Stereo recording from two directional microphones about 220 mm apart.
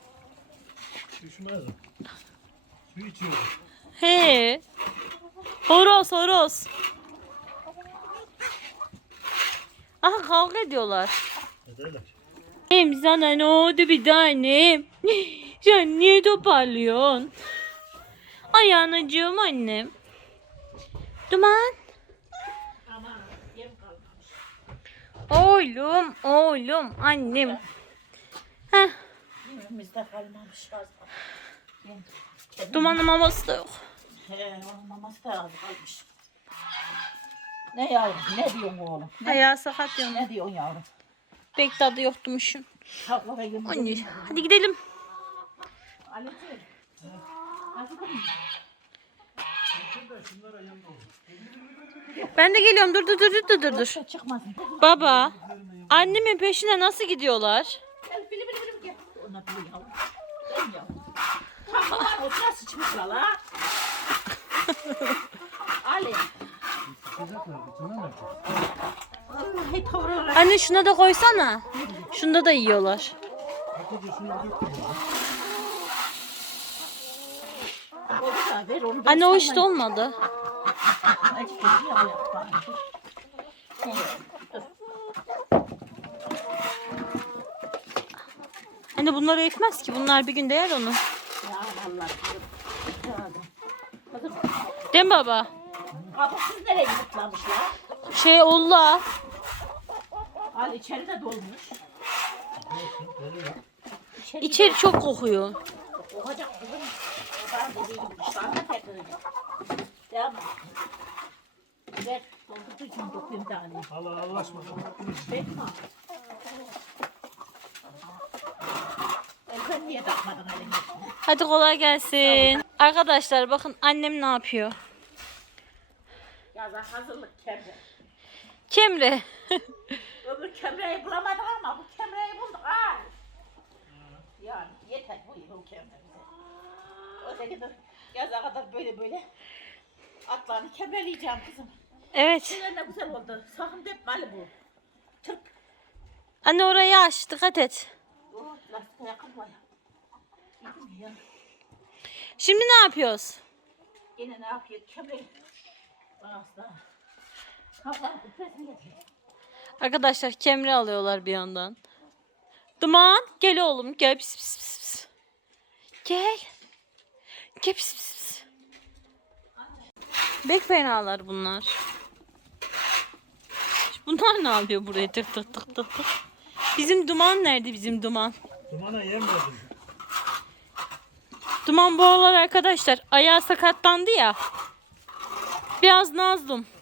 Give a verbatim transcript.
Düşmez o. Su içiyor. He. Horoz horoz. Aha kavga ediyorlar. Ederler. Hem sana ne oldu bir tanem? Sen niye toparlıyorsun? Ay anacığım annem. Duman. Aman yem kalmamış. Oğlum oğlum annem. Heh. Bizde kalmamış fazla. Dumanın maması da yok. He, onun maması da az kalmış. Ne yavrum, ne diyorsun oğlum? Ne? Ayağı sakat diyorsun. Ne diyorsun yavrum? Pek tadı yoktumuşsun. Anne, hadi gidelim. Ben de geliyorum. Dur dur dur dur dur dur. Baba, annemin peşine nasıl gidiyorlar? Anne şuna da koysana. Şunda da yiyorlar. Anne o işte olmadı. Anne bunları ekmez ki. Bunlar bir gün değer onu. Değil mi baba? Kapısız nereye yıkıklamışlar? Şey olla. Al içeri de dolmuş. İçeri, İçeri çok kokuyor. Kokacak kızım. Ben de değilim. Dışlarına tekrar. Devam et. Ver. Doldurduğu için dokuyayım da alayım. Allah Allah aşkına. Bekle. Sen niye takmadın elini? Hadi kolay gelsin. Tamam. Arkadaşlar bakın annem ne yapıyor? Yaza hazırlık Kemre. Kemre. Öbür Kemre'yi bulamadık ama bu Kemre'yi bulduk ha. Yani yeter bu yıl Kemre bize. O da kadar yaza kadar böyle böyle atlarını kemreleyeceğim kızım. Evet. Şunlar ne güzel oldu. Sakın hep malı bu. Çırp. Anne orayı aç. Dikkat et. Oh, lastik yakın var ya. Şimdi ne yapıyoruz? Yine ne yapıyoruz? Kemreyi. Arkadaşlar kemre alıyorlar bir yandan. Duman gel oğlum gel pis pis pis pis. Gel. Gel pis pis pis. Bek fenalar bunlar. Bunlar ne yapıyor buraya tık tık tık tık tık. Bizim Duman nerede bizim Duman? Dumana yem verdim. Duman bu aralar arkadaşlar ayağı sakatlandı ya. Biraz nazlım.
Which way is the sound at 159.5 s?
10° left (ahead or behind).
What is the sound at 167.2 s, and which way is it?
Whispering, 5° left (ahead or behind).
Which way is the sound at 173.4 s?
40° left (ahead or behind).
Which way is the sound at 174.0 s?
5° left (ahead or behind).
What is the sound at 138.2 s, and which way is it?
A woman's voice, 25° left (ahead or behind).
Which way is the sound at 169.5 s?
45° left (ahead or behind).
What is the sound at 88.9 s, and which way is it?
Speech, 15° left (ahead or behind).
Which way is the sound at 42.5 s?
30° left (ahead or behind).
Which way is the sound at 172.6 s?
50° left (ahead or behind).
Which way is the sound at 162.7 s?
10° left (ahead or behind).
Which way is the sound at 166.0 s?
5° left (ahead or behind).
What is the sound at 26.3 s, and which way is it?
A woman's voice, 10° left (ahead or behind).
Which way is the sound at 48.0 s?
45° left (ahead or behind).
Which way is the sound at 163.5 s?
5° left (ahead or behind).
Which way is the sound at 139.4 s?
10° left (ahead or behind).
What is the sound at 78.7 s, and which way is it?
Speech, 15° left (ahead or behind).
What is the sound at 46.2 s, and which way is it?
A woman's voice, 5° left (ahead or behind).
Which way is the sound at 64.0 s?
10° left (ahead or behind).